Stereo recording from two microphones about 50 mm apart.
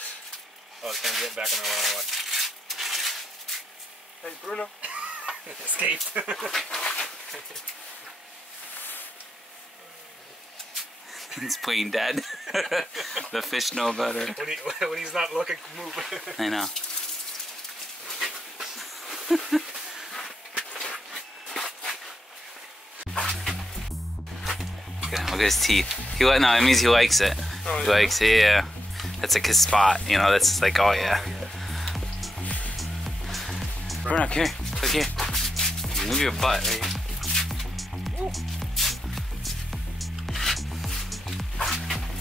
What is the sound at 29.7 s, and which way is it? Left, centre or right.
Speech, centre.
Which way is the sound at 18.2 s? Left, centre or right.
Centre.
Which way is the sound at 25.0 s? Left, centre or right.
Centre.